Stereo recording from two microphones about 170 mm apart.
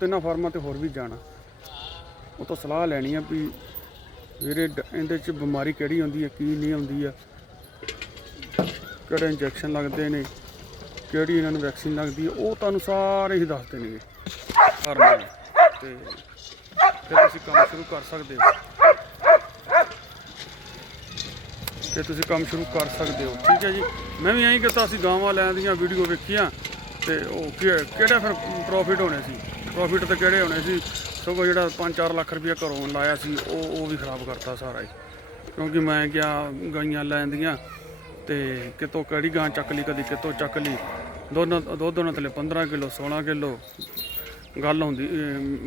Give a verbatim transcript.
ਤਿੰਨਾਂ ਫਾਰਮਾਂ 'ਤੇ ਹੋਰ ਵੀ ਜਾਣਾ, ਉਹ ਤੋਂ ਸਲਾਹ ਲੈਣੀ ਆ ਵੀ ਵੀਰੇ ਇਹਦੇ 'ਚ ਬਿਮਾਰੀ ਕਿਹੜੀ ਆਉਂਦੀ ਹੈ, ਕੀ ਨਹੀਂ ਆਉਂਦੀ ਆ, ਕਿਹੜੇ ਇੰਜੈਕਸ਼ਨ ਲੱਗਦੇ ਨੇ, ਕਿਹੜੀ ਇਹਨਾਂ ਨੂੰ ਵੈਕਸੀਨ ਲੱਗਦੀ ਹੈ, ਉਹ ਤੁਹਾਨੂੰ ਸਾਰੇ ਹੀ ਦੱਸ ਦੇਣਗੇ ਕਰਨਾ, ਅਤੇ ਫਿਰ ਤੁਸੀਂ ਕੰਮ ਸ਼ੁਰੂ ਕਰ ਸਕਦੇ ਹੋ ਕਿ ਤੁਸੀਂ ਕੰਮ ਸ਼ੁਰੂ ਕਰ ਸਕਦੇ ਹੋ ਠੀਕ ਹੈ ਜੀ। ਮੈਂ ਵੀ ਐਂ ਕੀਤਾ, ਅਸੀਂ ਗਾਵਾਂ ਲੈਣ ਦੀਆਂ ਵੀਡੀਓ ਵੇਖੀਆਂ ਅਤੇ ਉਹ ਕਿਹੜਾ ਫਿਰ ਪ੍ਰੋਫਿਟ ਹੋਣੇ ਸੀ, ਪ੍ਰੋਫਿਟ ਤਾਂ ਕਿਹੜੇ ਹੋਣੇ ਸੀ, ਸਗੋਂ ਜਿਹੜਾ ਪੰਜ ਚਾਰ ਲੱਖ ਰੁਪਇਆ ਘਰੋਂ ਲਾਇਆ ਸੀ ਉਹ ਉਹ ਵੀ ਖਰਾਬ ਕਰਤਾ ਸਾਰਾ ਹੀ, ਕਿਉਂਕਿ ਮੈਂ ਗਿਆ ਗਾਈਆਂ ਲੈਣ ਦੀਆਂ ਅਤੇ ਕਿਤੋਂ ਕਿਹੜੀ ਗਾਂ ਚੱਕ ਲਈ, ਕਦੀ ਕਿਤੋਂ ਚੱਕ ਲਈ, ਦੋਨਾਂ ਦੁੱਧ ਉਹਨਾਂ ਥੱਲੇ ਪੰਦਰਾਂ ਕਿਲੋ ਸੋਲਾਂ ਕਿਲੋ ਗੱਲ ਹੁੰਦੀ,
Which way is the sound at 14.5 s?
45° left (ahead or behind).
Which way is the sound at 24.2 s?
20° right (ahead or behind).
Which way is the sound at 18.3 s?
40° left (ahead or behind).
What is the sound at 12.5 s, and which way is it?
Speech, 10° right (ahead or behind).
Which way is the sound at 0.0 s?
10° right (ahead or behind).